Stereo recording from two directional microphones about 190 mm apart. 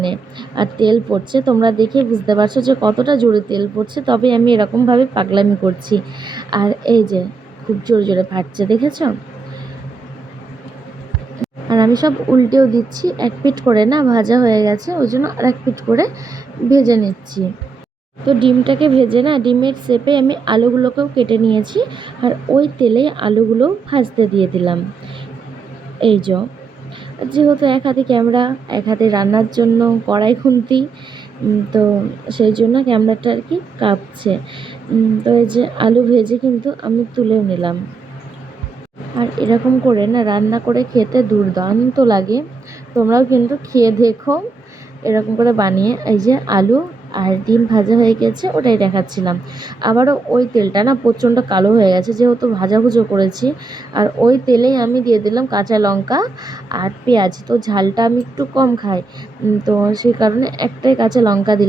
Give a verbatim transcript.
আর তেল পড়ছে, তোমরা দেখে বুঝতে পারছো যে কতটা জোরে তেল পড়ছে। তবে আমি এরকমভাবে পাগলামি করছি। আর এই যে খুব জোরে জোরে ফাটছে, দেখেছো? আর আমি সব উল্টেও দিচ্ছি, এক পিঠ করে না ভাজা হয়ে গেছে, ওই জন্য আর এক পিঠ করে ভেজে নিচ্ছি। তো ডিমটাকে ভেজে না ডিমের শেপে আমি আলুগুলোকেও কেটে নিয়েছি, আর ওই তেলেই আলুগুলো ভাজতে দিয়ে দিলাম। এই যে যেহেতু এক হাতে ক্যামেরা, এক হাতে রান্নার জন্য কড়াই খুন্তি, তো সেই জন্য ক্যামেরাটা আর কি কাঁপছে। তো এই যে আলু ভেজে কিন্তু আমি তুলেও নিলাম। আর এরকম করে না রান্না করে খেতে দুর্দান্ত লাগে, তোমরাও কিন্তু খেয়ে দেখো এরকম করে বানিয়ে। এই যে আলু আর ডিম ভাজা হয়ে গেছে, ওটাই দেখাচ্ছিলাম। আবারও ওই তেলটা না প্রচণ্ড কালো হয়ে গেছে, যেহেতু ভাজাভুজো করেছি। আর ওই তেলেই আমি দিয়ে দিলাম কাঁচা লঙ্কা আর পেঁয়াজ। তো ঝালটা আমি একটু কম খাই, তো সেই কারণে একটাই কাঁচা লঙ্কা দিলাম।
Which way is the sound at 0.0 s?
25° right (ahead or behind).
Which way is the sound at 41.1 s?
20° right (ahead or behind).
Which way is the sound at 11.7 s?
20° right (ahead or behind).